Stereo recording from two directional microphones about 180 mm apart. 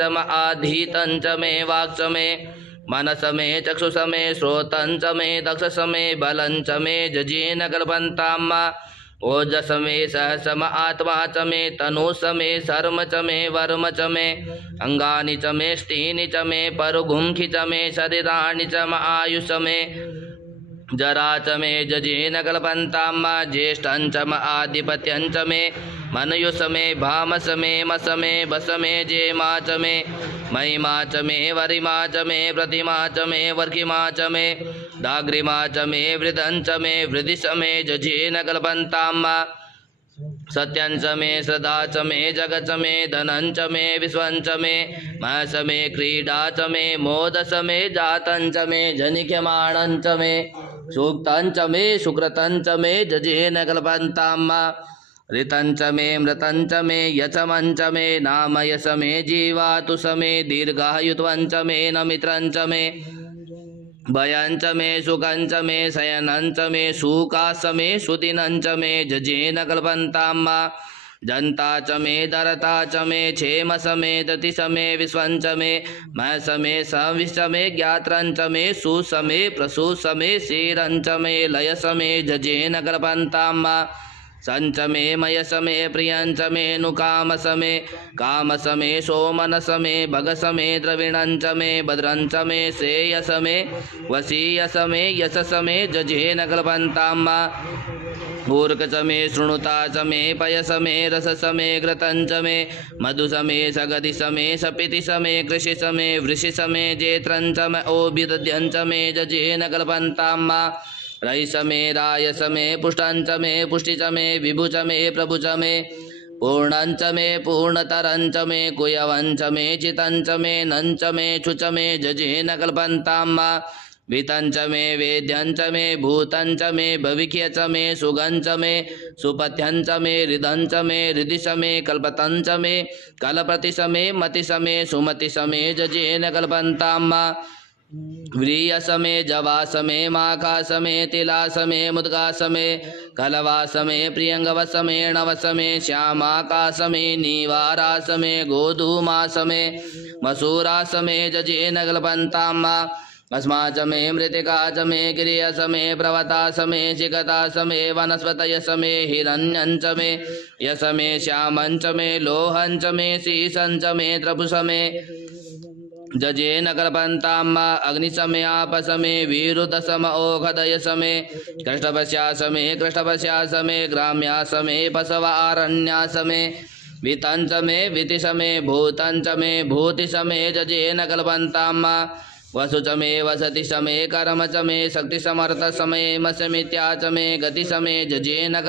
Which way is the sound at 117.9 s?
25° right (ahead or behind).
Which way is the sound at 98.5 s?
40° right (ahead or behind).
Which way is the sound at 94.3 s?
35° right (ahead or behind).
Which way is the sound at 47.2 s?
5° right (ahead or behind).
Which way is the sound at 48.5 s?
20° right (ahead or behind).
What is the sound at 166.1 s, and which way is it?
A man's voice, 35° right (ahead or behind).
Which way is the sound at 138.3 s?
30° right (ahead or behind).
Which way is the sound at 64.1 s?
40° right (ahead or behind).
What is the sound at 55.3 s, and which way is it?
A man's voice, 60° right (ahead or behind).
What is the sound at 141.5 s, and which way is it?
A man's voice, 30° right (ahead or behind).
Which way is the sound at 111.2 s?
30° right (ahead or behind).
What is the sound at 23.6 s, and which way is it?
Speech, centre (ahead or behind).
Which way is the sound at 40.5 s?
5° right (ahead or behind).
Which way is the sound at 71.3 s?
40° right (ahead or behind).